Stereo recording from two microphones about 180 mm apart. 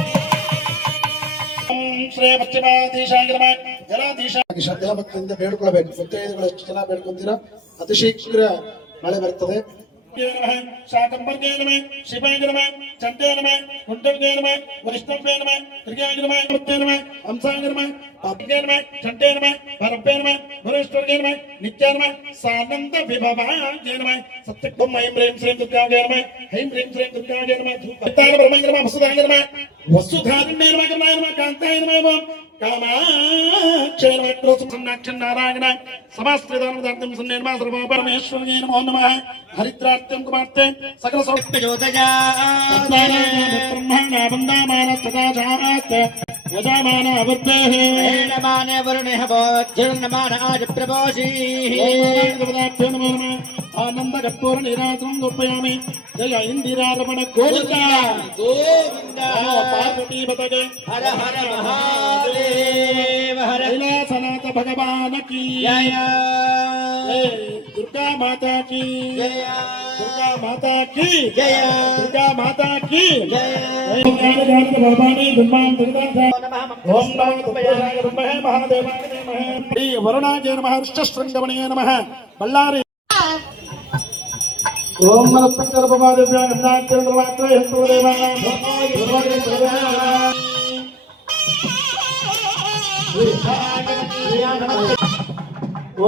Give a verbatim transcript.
ಶ್ರದ್ಧಾ ಭಕ್ತಿಯಿಂದ ಬೇಡ್ಕೊಳ್ಬೇಕು. ಮುತ್ತೈದೆಗಳು ಎಷ್ಟು ಜನ ಬೇಡ್ಕೊಂತೀರಾ ಅತಿ ಶೀಘ್ರ ಮಳೆ ಬರ್ತದೆ. ಸಾನಂದ ವಿಭವ ಸತ್ಯಂ ಐಂ ಹ್ರೀಂ ಶ್ರೀಂ ದುರ್ಗಾಯ ನಮಃ ಐಂ ಹ್ರೀಂ ಶ್ರೀಂ ದುರ್ಗಾಯ ನಮಃ ಧೂಪತಾನ ಬ್ರಹ್ಮಂಗ ನಮಃ ವಸುಧಾಯ ನಮಃ ವಸುಧಾರಣ್ಯ ನಮಃ ಗಮನಾಯ ನಮಃ ಕಾಂತಾಯ ನಮಃ ಕಾಮಾಕ್ಷಯ ನಮಃ ಕ್ರೋಧಸನ್ನಾಕ್ಷ ನಾರಾಯಣ ಸಮಾಸ್ತ್ರಿದಾನದಾರ್ಥಂ ಸನ್ನೇನ ಸರ್ವ ಪರಮೇಶ್ವರನೇ ನಮೋ ನಮಃ ಹರಿದ್ರಾರ್ಥಂ ಕುಮಾರ್ತೆ ಸಕಲ ಸೌಖ್ಯೋದಯ ಬ್ರಹ್ಮಣ ಬಂದಾಮಾನ ತದಾ ಜಾತ ಯಜಮಾನ ಅವರ್ಧೇಃ ನಮಾನೆ ವರುಣೇಃ ಭೋಜ್ಯರ್ನಮಾನ ಆಜ ಪ್ರಭೋಷಿ ದೇವತಾಭ್ಯೋ ನಮೋ ನಮಃ ಆನಂದ ಕರ್ಪೂರ ನೀರಾಜನಂ ಸಮರ್ಪಯಾಮಿ. ಜಯ ಇಂದಿರಾರಮಣ ಗೋವಿಂದ ಗೋವಿಂದ ಪಾರ್ವತಿ ಬತಗೆ ಹರ ಹರ ಮಹಾದೇವ ಹರ ಕೈಲಾಸನಾಥ ಭಗವಾನ ಕಿ ಜಯ ದುರ್ಗಾ ಮಾತಾ ಕಿ ಜಯ ದುರ್ಗಾ ಮಾತಾ ಕಿ ಜಯ ದುರ್ಗಾ ಮಾತಾ ಕಿ ಜಯ. ಭಗವಾನಿ ದುರ್ಮಾನ್ ಓಂ ನಮೋ ತುಭ್ಯಾಯ ನಮಃ ಮಹಾದೇವಾಯ ನಮಃ ಶ್ರೀ ವರುಣಾಯ ನಮಃ ಋಷ್ಯಶೃಂಗಮಣೇ ನಮಃ ಬಳ್ಳಾರಿ. ಓಂ ನಮಸ್ಕಾರ ಭಗವಾದೇವ್ಯಾಯ ನಮಃ ದೇವಾಯ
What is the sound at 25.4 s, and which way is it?
A man's voice, 60° left (ahead or behind).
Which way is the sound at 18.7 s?
40° right (ahead or behind).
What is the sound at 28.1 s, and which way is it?
Speech, 50° left (ahead or behind).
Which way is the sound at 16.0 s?
70° left (ahead or behind).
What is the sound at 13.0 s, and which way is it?
Music, 65° left (ahead or behind).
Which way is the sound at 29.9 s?
60° left (ahead or behind).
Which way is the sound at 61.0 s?
35° left (ahead or behind).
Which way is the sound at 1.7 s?
90° right.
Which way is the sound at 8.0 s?
25° left (ahead or behind).